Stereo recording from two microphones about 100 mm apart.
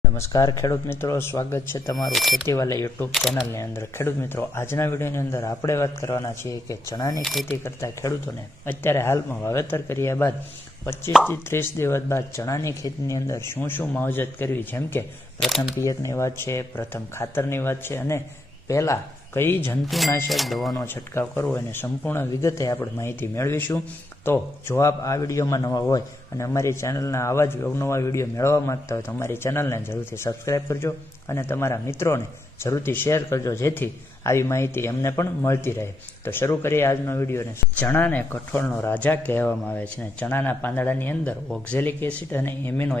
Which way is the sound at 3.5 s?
30° left (ahead or behind).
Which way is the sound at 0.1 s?
30° left (ahead or behind).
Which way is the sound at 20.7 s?
25° left (ahead or behind).